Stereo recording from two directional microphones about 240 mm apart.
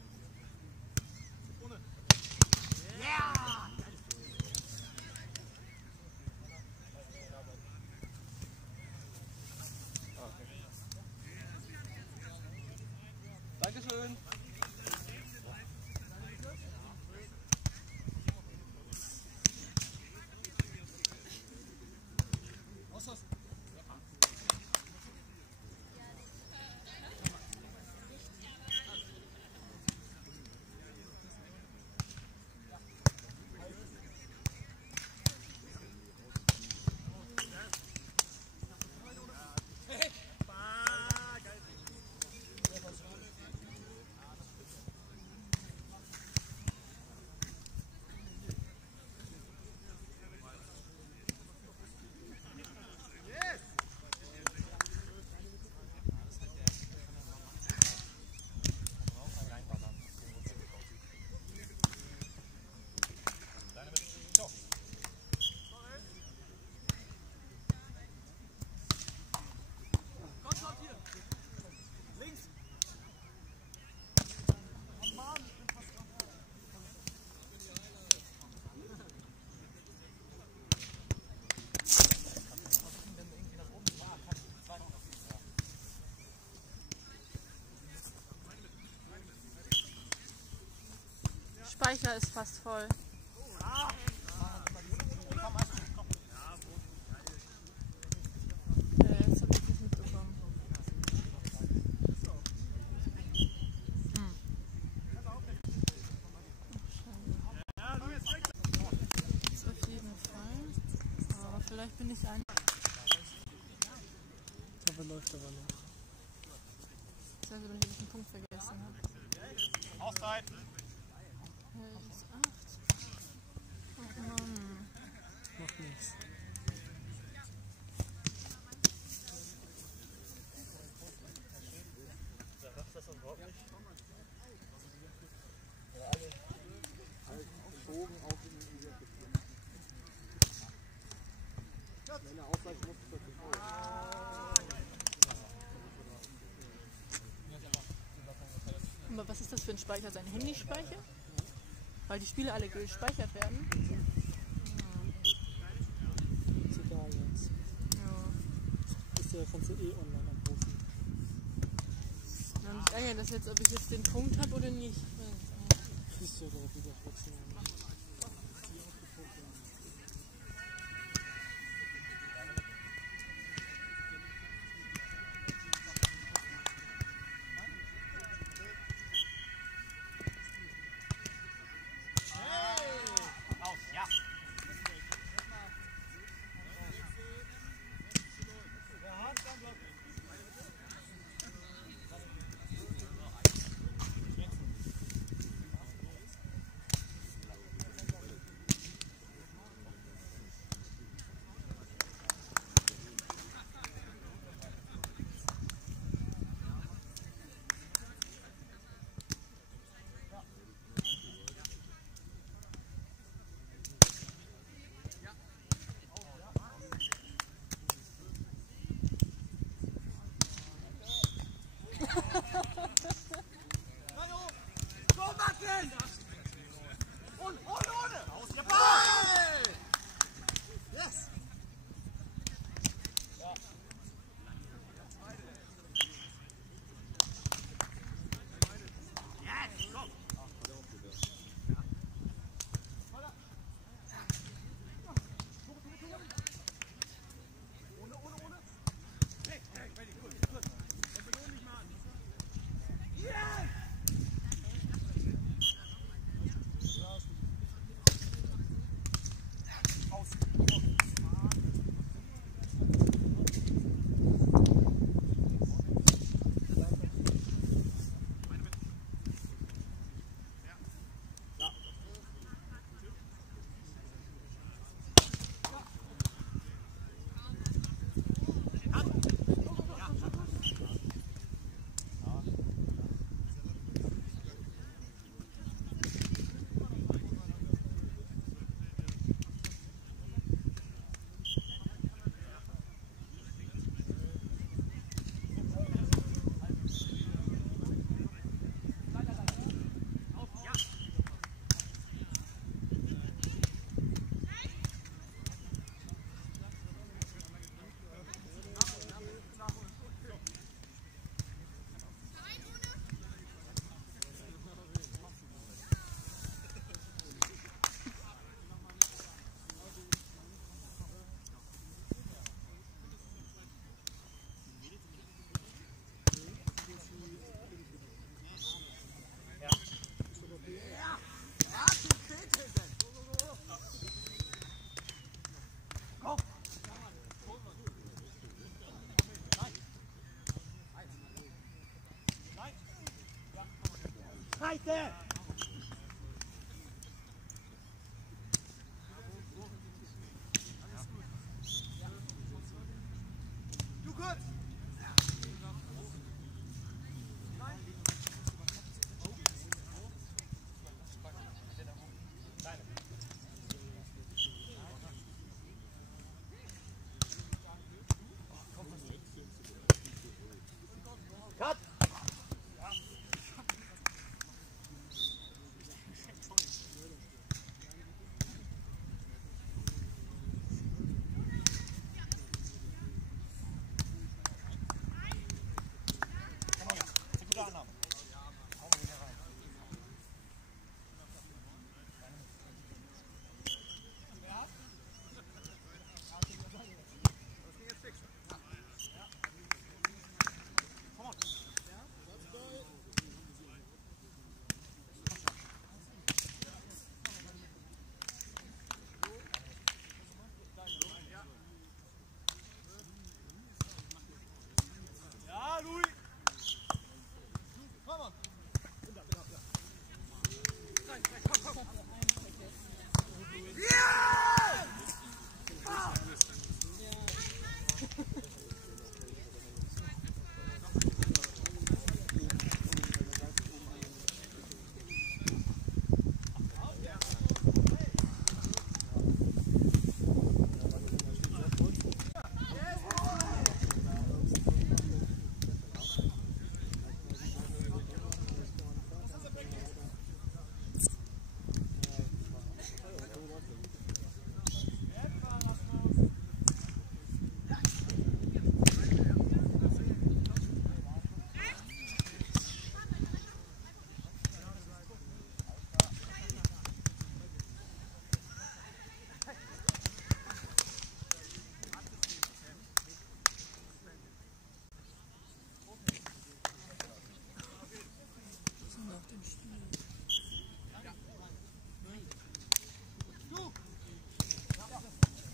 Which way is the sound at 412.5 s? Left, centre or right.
Left.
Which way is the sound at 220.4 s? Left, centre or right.
Centre.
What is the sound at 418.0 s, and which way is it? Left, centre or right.
Vehicle, left.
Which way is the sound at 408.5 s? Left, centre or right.
Left.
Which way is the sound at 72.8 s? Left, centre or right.
Right.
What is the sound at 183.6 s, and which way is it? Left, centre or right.
Music, centre.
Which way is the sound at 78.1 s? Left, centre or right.
Centre.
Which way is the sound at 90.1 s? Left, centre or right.
Centre.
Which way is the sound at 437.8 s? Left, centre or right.
Left.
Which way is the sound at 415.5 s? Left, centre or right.
Centre.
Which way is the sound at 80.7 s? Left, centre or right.
Right.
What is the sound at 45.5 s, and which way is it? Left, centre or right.
Basketball bounce, right.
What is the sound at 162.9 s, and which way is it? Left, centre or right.
Speech, centre.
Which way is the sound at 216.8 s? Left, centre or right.
Centre.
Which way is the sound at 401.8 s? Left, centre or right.
Centre.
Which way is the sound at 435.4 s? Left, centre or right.
Centre.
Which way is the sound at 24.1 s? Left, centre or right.
Left.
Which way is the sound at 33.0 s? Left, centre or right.
Centre.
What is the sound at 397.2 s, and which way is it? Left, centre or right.
Basketball bounce, centre.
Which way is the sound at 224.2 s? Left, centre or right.
Left.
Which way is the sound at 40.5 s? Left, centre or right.
Centre.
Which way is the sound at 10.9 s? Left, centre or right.
Left.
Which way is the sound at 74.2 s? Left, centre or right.
Centre.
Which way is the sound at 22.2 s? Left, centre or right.
Right.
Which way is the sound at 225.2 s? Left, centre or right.
Centre.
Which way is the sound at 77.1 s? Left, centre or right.
Right.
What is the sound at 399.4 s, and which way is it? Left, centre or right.
Run, centre.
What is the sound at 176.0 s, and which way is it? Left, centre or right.
Music, left.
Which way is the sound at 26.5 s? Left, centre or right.
Right.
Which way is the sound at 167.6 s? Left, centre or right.
Centre.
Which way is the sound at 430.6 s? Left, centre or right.
Left.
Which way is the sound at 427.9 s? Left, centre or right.
Right.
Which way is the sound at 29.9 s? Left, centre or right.
Left.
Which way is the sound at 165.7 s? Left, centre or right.
Right.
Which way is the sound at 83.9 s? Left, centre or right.
Centre.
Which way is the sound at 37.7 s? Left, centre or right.
Centre.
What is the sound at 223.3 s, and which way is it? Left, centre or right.
Chop, left.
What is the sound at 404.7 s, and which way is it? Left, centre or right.
Basketball bounce, centre.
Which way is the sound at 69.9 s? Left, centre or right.
Centre.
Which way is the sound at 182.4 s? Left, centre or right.
Left.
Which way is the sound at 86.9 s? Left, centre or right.
Right.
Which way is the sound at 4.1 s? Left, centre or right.
Centre.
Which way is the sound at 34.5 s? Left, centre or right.
Right.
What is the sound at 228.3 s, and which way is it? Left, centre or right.
Chop, centre.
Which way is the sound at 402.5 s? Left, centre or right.
Centre.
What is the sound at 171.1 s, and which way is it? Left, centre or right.
Emergency vehicle, right.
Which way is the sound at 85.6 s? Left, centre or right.
Right.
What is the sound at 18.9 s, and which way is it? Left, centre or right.
Basketball bounce, right.